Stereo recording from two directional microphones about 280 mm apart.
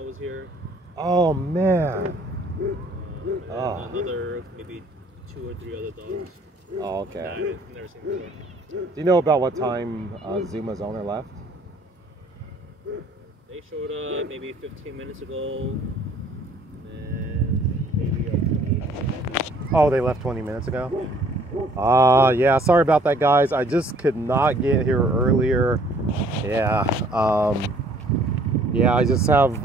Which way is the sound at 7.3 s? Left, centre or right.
Right.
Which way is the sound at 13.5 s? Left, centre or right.
Right.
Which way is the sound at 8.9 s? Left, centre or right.
Centre.